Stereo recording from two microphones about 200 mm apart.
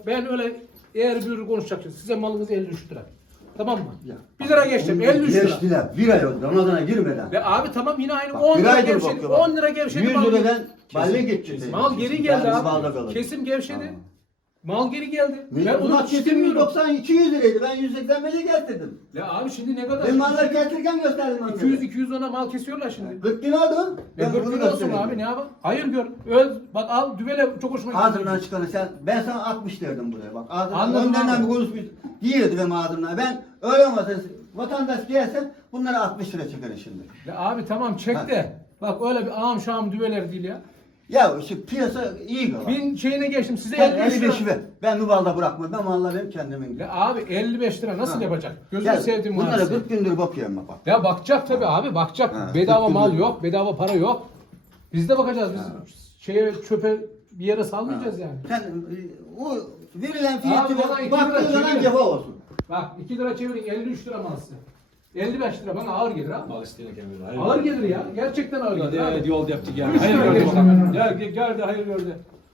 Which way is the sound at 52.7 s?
30° right (ahead or behind).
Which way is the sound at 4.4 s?
10° right (ahead or behind).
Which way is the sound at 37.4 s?
10° right (ahead or behind).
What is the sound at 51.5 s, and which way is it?
Speech, 25° right (ahead or behind).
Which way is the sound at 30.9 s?
Centre (ahead or behind).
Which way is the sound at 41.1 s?
Centre (ahead or behind).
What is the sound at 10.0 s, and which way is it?
A man's voice, centre (ahead or behind).